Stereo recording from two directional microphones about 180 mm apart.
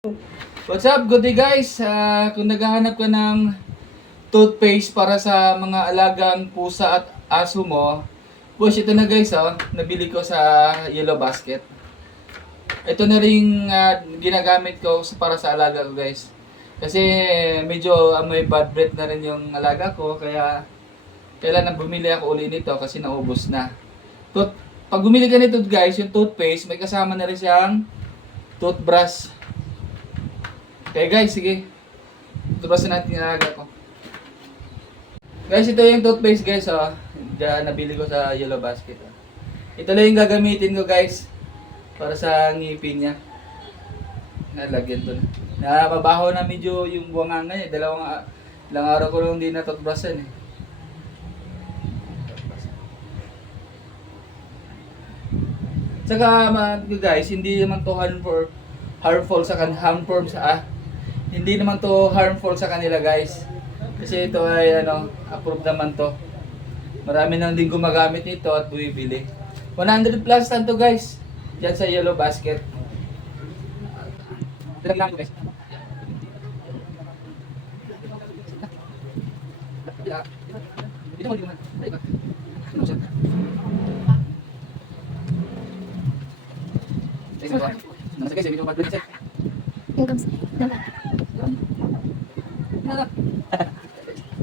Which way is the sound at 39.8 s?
10° right (ahead or behind).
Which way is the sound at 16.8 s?
15° right (ahead or behind).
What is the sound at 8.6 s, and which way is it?
Speech, 15° right (ahead or behind).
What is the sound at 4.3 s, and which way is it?
Speech, 15° right (ahead or behind).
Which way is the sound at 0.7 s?
15° right (ahead or behind).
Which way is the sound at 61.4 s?
15° right (ahead or behind).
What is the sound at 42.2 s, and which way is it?
Speech, 10° right (ahead or behind).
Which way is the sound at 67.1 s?
10° right (ahead or behind).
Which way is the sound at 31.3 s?
15° right (ahead or behind).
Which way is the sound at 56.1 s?
15° right (ahead or behind).